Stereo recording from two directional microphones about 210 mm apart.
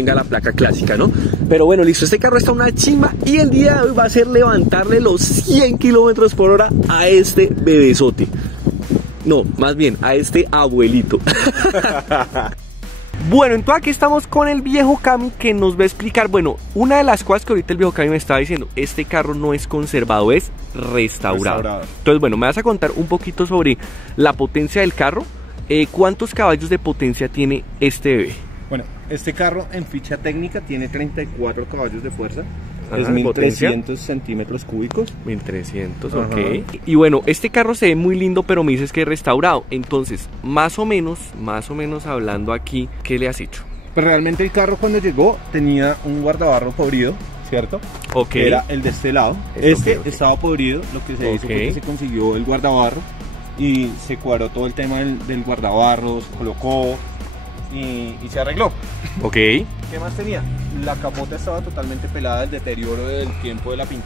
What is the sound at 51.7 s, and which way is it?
Speech, 40° right (ahead or behind).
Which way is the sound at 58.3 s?
5° right (ahead or behind).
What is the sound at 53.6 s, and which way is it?
Speech, 30° right (ahead or behind).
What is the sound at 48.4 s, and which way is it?
Speech, 35° right (ahead or behind).